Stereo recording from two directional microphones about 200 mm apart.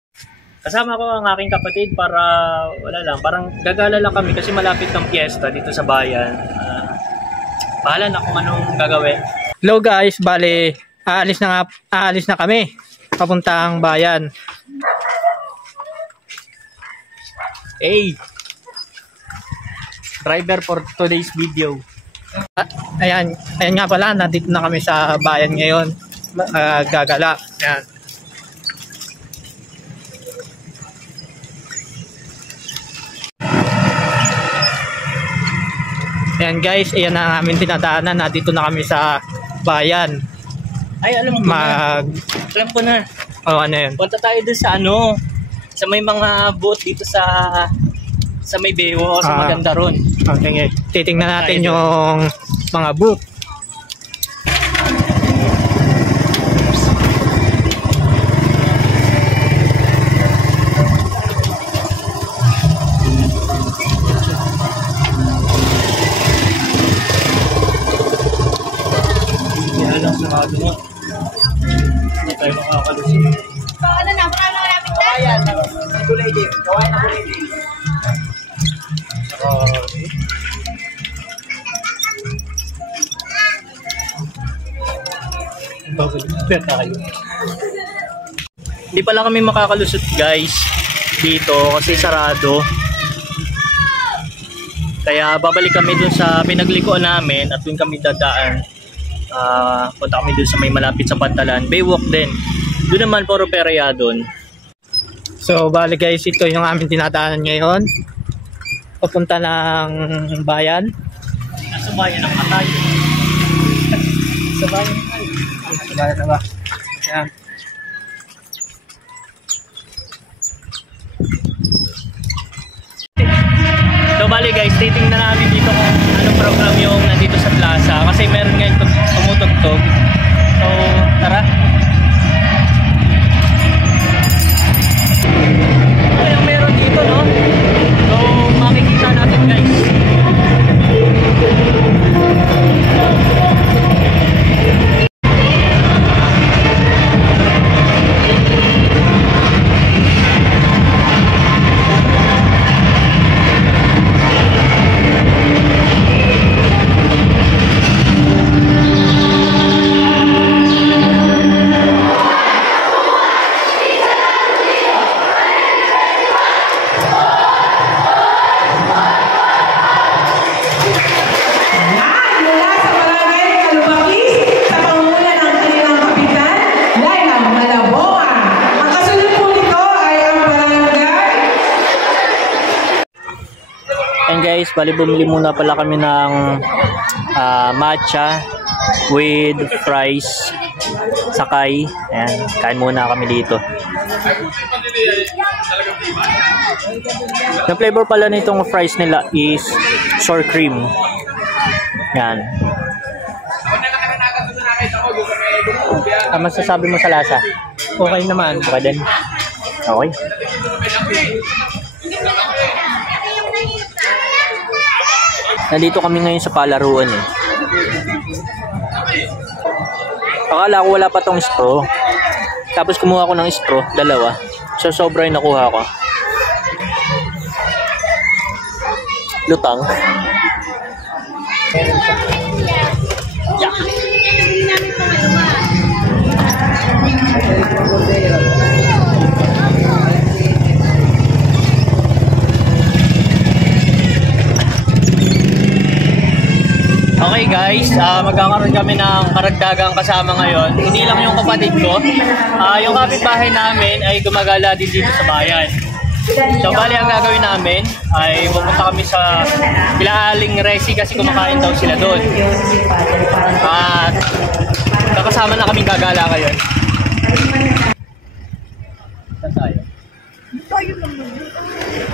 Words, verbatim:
Kasama ko ang aking kapatid para wala lang, parang gagala lang kami kasi malapit ng piyesta dito sa bayan. Uh, bahala na kung anong gagawin. Hello guys, bale aalis na nga, aalis na kami papuntang bayan. Hey, driver for today's video. Uh, ayan, ayan nga pala, nandito na kami sa bayan ngayon. Uh, gagala. Ayan. Ayan guys, ayan na namin tinadaanan. Nandito na kami sa bayan. Ay, alam ko Mag... na. Alam ko na. Oh, ano yun? Punta tayo dun sa ano, sa may mga boat dito sa sa may Bewo, sa ah, maganda ron. Okay, titingnan natin yung mga boat. Sarado mo. Hindi tayo makakalusot. Ano na? Baka malapit na? Ayan. Kulay din. Gawain na kulay din. Okay. Bakit? Peta kayo. Hindi pala kami makakalusot guys dito kasi sarado. Kaya babalik kami dun sa pinaglikuan namin at dun kami dadaan. Uh, punta kami dun sa may malapit sa Pantalan. Baywalk din. Doon naman puro perya dun. So bali guys, ito yung aming tinadaanan ngayon. Papunta ng bayan. Nasa bayan ng Matay. Sa bayan ng Matay. Sa bayan na ba? Ayan. So bali guys, titingnan namin dito kung anong program yung nandito sa plaza kasi meron ngayon tumutugtog. So tara. Ito yung meron dito, no? So makikita natin guys. Guys, bali bumili muna pala kami ng uh, matcha with fries sakay. Ayan, kain muna kami dito. Yung flavor pala nitong fries nila is sour cream. Ayan. Ang masasabi mo sa lasa? Okay naman. Okay din. Okay. Nandito kami ngayon sa palaruan eh. Akala ko wala pa tong straw. Tapos kumuha ko ng straw, dalawa. So sobra yung nakuha ko. Lutang. Yeah. Okay guys, uh, magkakaroon kami ng karagdagang kasama ngayon. Hindi lang yung kapatid ko. Uh, yung kapitbahay namin ay gumagala din dito sa bayan. So bali ang gagawin namin ay pupunta kami sa Aling Resi kasi kumakain daw sila doon. At kakasama na kaming gagala ngayon. Saan tayo? Tayo lang.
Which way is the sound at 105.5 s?
5° left (ahead or behind).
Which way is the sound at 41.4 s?
Centre (ahead or behind).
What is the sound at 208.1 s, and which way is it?
Speech, 20° left (ahead or behind).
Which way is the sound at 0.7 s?
Centre (ahead or behind).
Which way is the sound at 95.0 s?
5° right (ahead or behind).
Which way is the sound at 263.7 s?
Centre (ahead or behind).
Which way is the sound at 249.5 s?
5° right (ahead or behind).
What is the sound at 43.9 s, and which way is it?
Speech, 30° right (ahead or behind).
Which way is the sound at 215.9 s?
15° right (ahead or behind).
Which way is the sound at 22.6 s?
Centre (ahead or behind).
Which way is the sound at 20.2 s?
10° right (ahead or behind).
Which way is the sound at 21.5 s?
15° right (ahead or behind).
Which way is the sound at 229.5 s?
10° right (ahead or behind).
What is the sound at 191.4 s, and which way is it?
Speech, 15° right (ahead or behind).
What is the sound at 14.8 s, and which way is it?
Dog, 55° right (ahead or behind).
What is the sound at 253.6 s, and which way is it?
Speech, centre (ahead or behind).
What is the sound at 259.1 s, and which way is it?
Speech, 10° left (ahead or behind).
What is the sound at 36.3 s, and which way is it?
Speech, centre (ahead or behind).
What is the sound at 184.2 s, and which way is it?
Speech, 15° right (ahead or behind).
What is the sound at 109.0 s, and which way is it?
Speech, 5° left (ahead or behind).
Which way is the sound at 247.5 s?
5° right (ahead or behind).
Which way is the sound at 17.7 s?
35° right (ahead or behind).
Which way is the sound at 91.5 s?
10° right (ahead or behind).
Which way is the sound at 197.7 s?
10° right (ahead or behind).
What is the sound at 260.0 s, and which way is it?
Speech, centre (ahead or behind).